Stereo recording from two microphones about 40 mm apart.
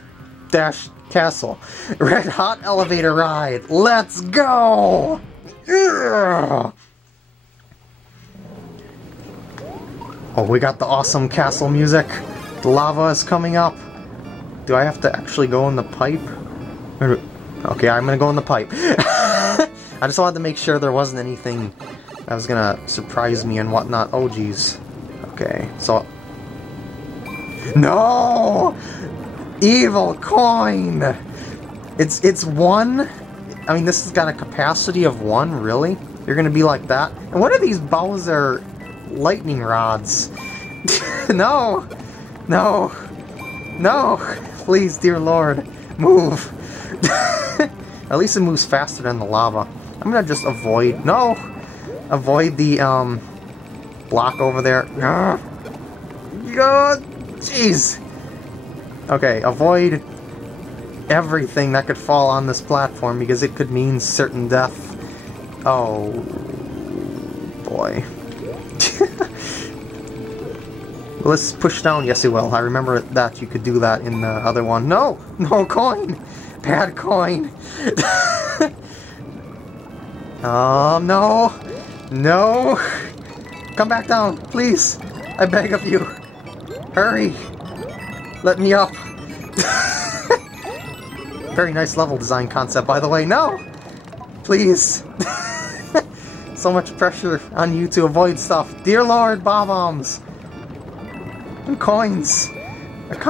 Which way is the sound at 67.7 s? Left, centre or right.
Left.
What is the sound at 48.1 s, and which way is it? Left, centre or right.
Speech, left.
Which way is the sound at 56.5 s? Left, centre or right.
Left.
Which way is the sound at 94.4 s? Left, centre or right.
Left.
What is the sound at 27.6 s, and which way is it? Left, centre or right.
Speech, left.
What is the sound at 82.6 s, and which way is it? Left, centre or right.
Music, left.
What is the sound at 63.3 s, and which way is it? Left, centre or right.
Speech, left.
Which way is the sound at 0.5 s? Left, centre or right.
Left.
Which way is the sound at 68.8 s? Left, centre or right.
Left.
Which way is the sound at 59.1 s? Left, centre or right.
Left.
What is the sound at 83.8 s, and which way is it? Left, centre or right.
A woman's voice, left.